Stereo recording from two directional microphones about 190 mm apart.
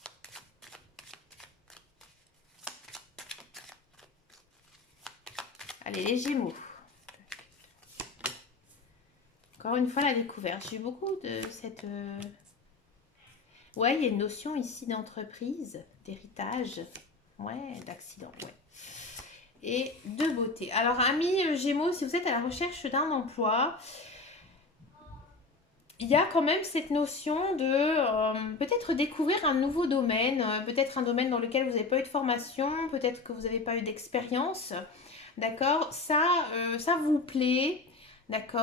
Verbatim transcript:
Allez, les Gémeaux. Encore une fois, la découverte. J'ai eu beaucoup de cette... Euh... Ouais, il y a une notion ici d'entreprise, d'héritage. Ouais, d'accident, ouais. Et de beauté. Alors, amis Gémeaux, si vous êtes à la recherche d'un emploi, il y a quand même cette notion de euh, peut-être découvrir un nouveau domaine, euh, peut-être un domaine dans lequel vous n'avez pas eu de formation, peut-être que vous n'avez pas eu d'expérience. D'accord, ça, euh, ça vous plaît, d'accord.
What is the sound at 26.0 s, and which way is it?
A woman's voice, 30° left (ahead or behind).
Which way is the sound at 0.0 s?
5° left (ahead or behind).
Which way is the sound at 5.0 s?
Centre (ahead or behind).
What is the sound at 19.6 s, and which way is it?
A woman's voice, 40° left (ahead or behind).